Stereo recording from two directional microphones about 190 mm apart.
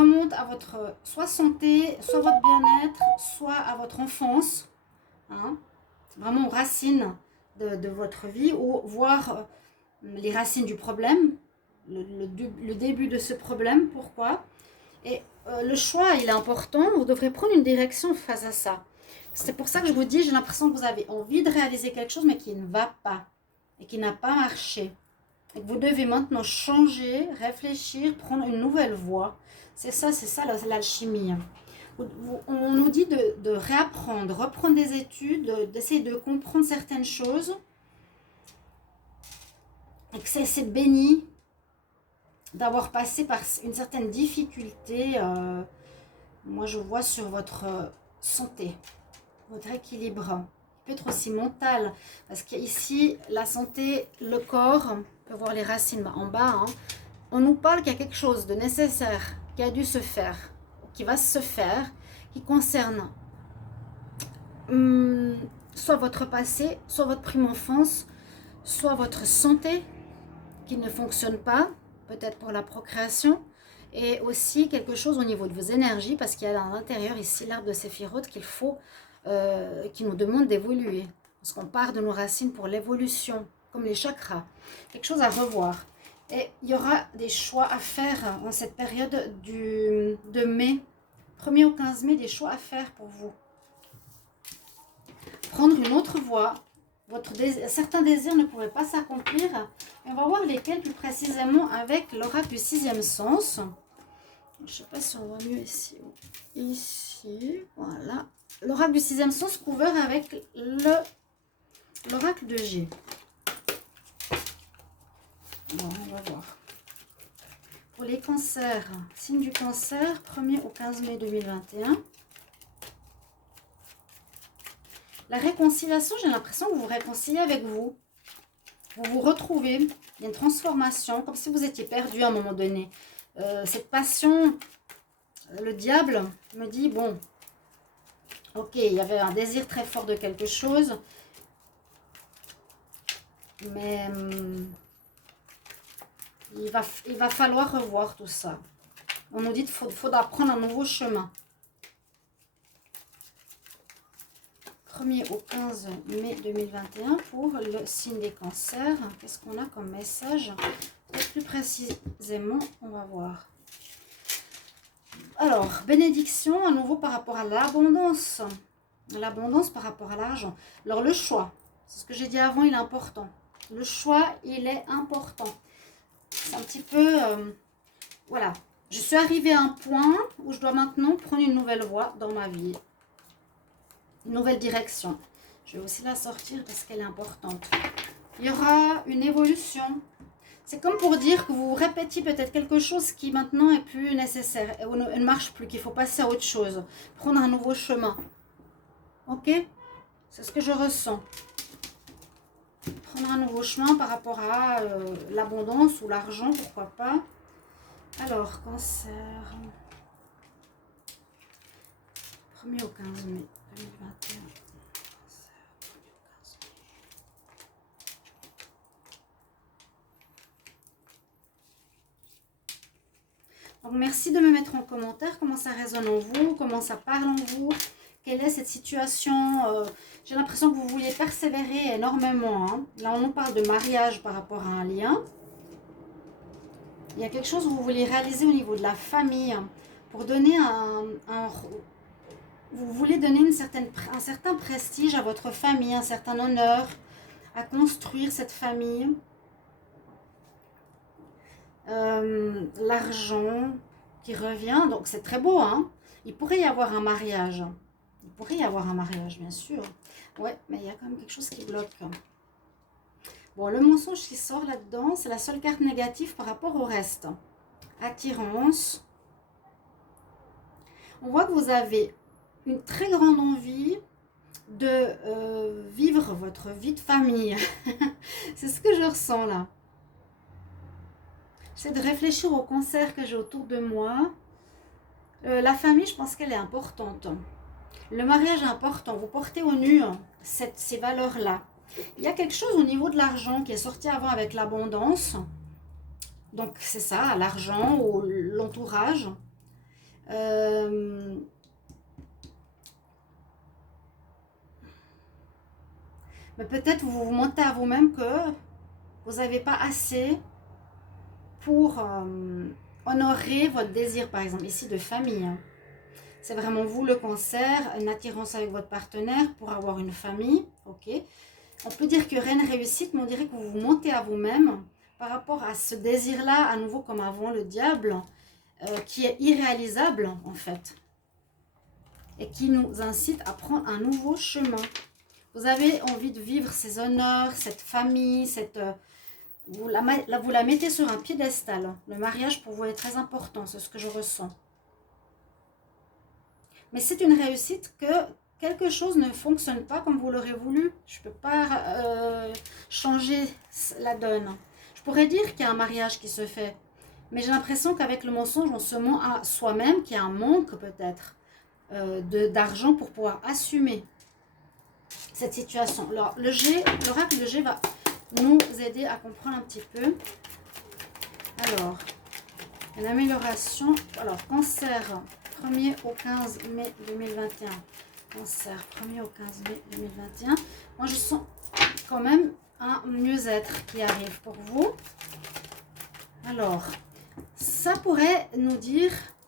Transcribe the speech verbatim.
remonte à votre soit santé, soit votre bien-être, soit à votre enfance, hein, vraiment aux racines de, de votre vie, ou voir les racines du problème, le, le, le début de ce problème, pourquoi. Et euh, le choix, il est important, vous devrez prendre une direction face à ça. C'est pour ça que je vous dis, j'ai l'impression que vous avez envie de réaliser quelque chose, mais qui ne va pas, et qui n'a pas marché. Et que vous devez maintenant changer, réfléchir, prendre une nouvelle voie. C'est ça, c'est ça l'alchimie. On nous dit de, de réapprendre, reprendre des études, d'essayer de comprendre certaines choses. Et que c'est béni d'avoir passé par une certaine difficulté. Euh, moi, je vois sur votre santé, votre équilibre. Il peut être aussi mental. Parce qu'ici, la santé, le corps, on peut voir les racines en bas. Hein, on nous parle qu'il y a quelque chose de nécessaire qui a dû se faire, qui va se faire, qui concerne hum, soit votre passé, soit votre prime enfance, soit votre santé qui ne fonctionne pas, peut-être pour la procréation, et aussi quelque chose au niveau de vos énergies, parce qu'il y a à l'intérieur ici l'arbre de Séphiroth qu'il faut, euh, qui nous demande d'évoluer, parce qu'on part de nos racines pour l'évolution, comme les chakras, quelque chose à revoir. Et il y aura des choix à faire en cette période du, de mai, premier au quinze mai, des choix à faire pour vous. Prendre une autre voie. Votre désir, certains désirs ne pourraient pas s'accomplir. On va voir lesquels plus précisément avec l'oracle du sixième sens. Je ne sais pas si on voit mieux ici. Ici, voilà. L'oracle du sixième sens couvert avec l'oracle de G. Bon, on va voir. Pour les cancers, signe du cancer, premier au quinze mai deux mille vingt et un. La réconciliation, j'ai l'impression que vous vous réconciliez avec vous. Vous vous retrouvez, il y a une transformation, comme si vous étiez perdu à un moment donné. Euh, cette passion, le diable me dit, bon, ok, il y avait un désir très fort de quelque chose, mais hum, il, va, il va falloir revoir tout ça. On nous dit qu'il faut, faudra prendre un nouveau chemin. premier au quinze mai deux mille vingt et un pour le signe des cancers. Qu'est-ce qu'on a comme message? Peut-être plus précisément, on va voir. Alors, bénédiction à nouveau par rapport à l'abondance. L'abondance par rapport à l'argent. Alors, le choix, c'est ce que j'ai dit avant, il est important. Le choix, il est important. C'est un petit peu... Euh, voilà. Je suis arrivée à un point où je dois maintenant prendre une nouvelle voie dans ma vie. Une nouvelle direction. Je vais aussi la sortir parce qu'elle est importante. Il y aura une évolution. C'est comme pour dire que vous répétiez peut-être quelque chose qui maintenant est plus nécessaire. Ou ne, ne marche plus, qu'il faut passer à autre chose. Prendre un nouveau chemin. Ok? C'est ce que je ressens. Prendre un nouveau chemin par rapport à euh, l'abondance ou l'argent, pourquoi pas. Alors, cancer... premier au quinze mai deux mille vingt et un. Donc, merci de me mettre en commentaire comment ça résonne en vous, comment ça parle en vous, quelle est cette situation. Euh, j'ai l'impression que vous vouliez persévérer énormément. Hein. Là, on nous parle de mariage par rapport à un lien. Il y a quelque chose que vous voulez réaliser au niveau de la famille. Pour donner un... un vous voulez donner une certaine, un certain prestige à votre famille, un certain honneur à construire cette famille. Euh, l'argent qui revient, donc c'est très beau, hein. Il pourrait y avoir un mariage, il pourrait y avoir un mariage, bien sûr, ouais, mais il y a quand même quelque chose qui bloque. Bon, le mensonge qui sort là-dedans, c'est la seule carte négative par rapport au reste. Attirance. On voit que vous avez une très grande envie de euh, vivre votre vie de famille. C'est ce que je ressens là. C'est de réfléchir au concert que j'ai autour de moi. Euh, la famille, je pense qu'elle est importante. Le mariage est important. Vous portez au nu cette, ces valeurs-là. Il y a quelque chose au niveau de l'argent qui est sorti avant avec l'abondance. Donc, c'est ça, l'argent ou l'entourage. Euh, mais peut-être vous vous mentez à vous-même que vous n'avez pas assez pour euh, honorer votre désir, par exemple, ici de famille. C'est vraiment vous le cancer, une attirance avec votre partenaire pour avoir une famille. Ok. On peut dire que reine réussite, mais on dirait que vous vous mentez à vous-même par rapport à ce désir-là, à nouveau comme avant le diable, euh, qui est irréalisable en fait. Et qui nous incite à prendre un nouveau chemin. Vous avez envie de vivre ces honneurs, cette famille, cette... Euh, Vous la, vous la mettez sur un piédestal. Le mariage pour vous est très important, c'est ce que je ressens. Mais c'est une réussite que quelque chose ne fonctionne pas comme vous l'aurez voulu. Je ne peux pas euh, changer la donne. Je pourrais dire qu'il y a un mariage qui se fait. Mais j'ai l'impression qu'avec le mensonge, on se ment à soi-même qu'il y a un manque peut-être euh, d'argent pour pouvoir assumer cette situation. Alors, le G, l'oracle de G va nous aider à comprendre un petit peu. Alors, une amélioration. Alors, cancer, premier au quinze mai deux mille vingt et un. Cancer, premier au quinze mai deux mille vingt et un. Moi, je sens quand même un mieux-être qui arrive pour vous. Alors, ça pourrait nous dire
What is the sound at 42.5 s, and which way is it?
Speech, 45° left (ahead or behind).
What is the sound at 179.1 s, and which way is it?
Speech, 50° left (ahead or behind).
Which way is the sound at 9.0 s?
45° left (ahead or behind).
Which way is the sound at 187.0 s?
40° left (ahead or behind).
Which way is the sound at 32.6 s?
40° left (ahead or behind).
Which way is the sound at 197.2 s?
50° left (ahead or behind).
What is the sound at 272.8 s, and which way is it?
A woman's voice, 45° left (ahead or behind).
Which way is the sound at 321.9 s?
45° left (ahead or behind).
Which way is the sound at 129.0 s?
45° left (ahead or behind).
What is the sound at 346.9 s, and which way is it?
A woman's voice, 45° left (ahead or behind).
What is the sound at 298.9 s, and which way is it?
A woman's voice, 40° left (ahead or behind).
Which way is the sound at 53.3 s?
45° left (ahead or behind).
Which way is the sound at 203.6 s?
45° left (ahead or behind).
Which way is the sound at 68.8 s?
65° left (ahead or behind).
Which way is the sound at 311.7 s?
40° left (ahead or behind).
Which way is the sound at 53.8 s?
55° left (ahead or behind).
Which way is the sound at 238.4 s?
40° left (ahead or behind).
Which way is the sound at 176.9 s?
40° left (ahead or behind).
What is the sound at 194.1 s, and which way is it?
A woman's voice, 45° left (ahead or behind).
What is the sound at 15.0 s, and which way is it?
A woman's voice, 45° left (ahead or behind).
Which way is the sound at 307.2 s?
40° left (ahead or behind).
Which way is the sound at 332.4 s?
55° left (ahead or behind).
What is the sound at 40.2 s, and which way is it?
A woman's voice, 40° left (ahead or behind).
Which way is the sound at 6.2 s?
45° left (ahead or behind).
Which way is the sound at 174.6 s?
45° left (ahead or behind).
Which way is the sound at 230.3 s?
45° left (ahead or behind).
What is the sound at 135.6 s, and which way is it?
Speech, 50° left (ahead or behind).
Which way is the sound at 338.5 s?
45° left (ahead or behind).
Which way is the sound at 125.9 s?
45° left (ahead or behind).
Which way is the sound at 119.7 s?
50° left (ahead or behind).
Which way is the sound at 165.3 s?
45° left (ahead or behind).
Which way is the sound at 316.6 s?
40° left (ahead or behind).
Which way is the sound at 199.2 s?
65° left (ahead or behind).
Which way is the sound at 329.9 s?
45° left (ahead or behind).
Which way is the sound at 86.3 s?
45° left (ahead or behind).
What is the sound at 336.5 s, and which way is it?
A woman's voice, 50° left (ahead or behind).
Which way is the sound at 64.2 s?
60° left (ahead or behind).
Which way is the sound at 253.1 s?
45° left (ahead or behind).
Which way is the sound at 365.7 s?
45° left (ahead or behind).